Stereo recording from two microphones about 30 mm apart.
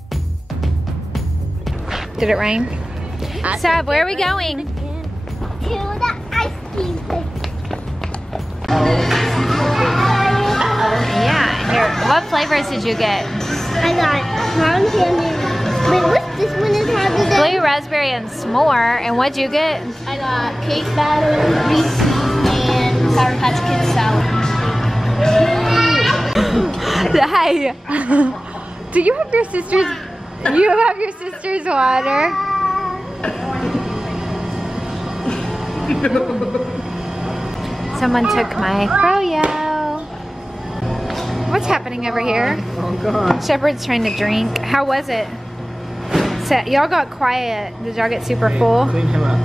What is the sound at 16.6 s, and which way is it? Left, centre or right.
A woman's voice, centre.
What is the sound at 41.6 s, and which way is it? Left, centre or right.
A woman's voice, right.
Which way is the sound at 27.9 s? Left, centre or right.
Right.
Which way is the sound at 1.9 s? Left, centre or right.
Centre.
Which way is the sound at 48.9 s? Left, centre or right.
Right.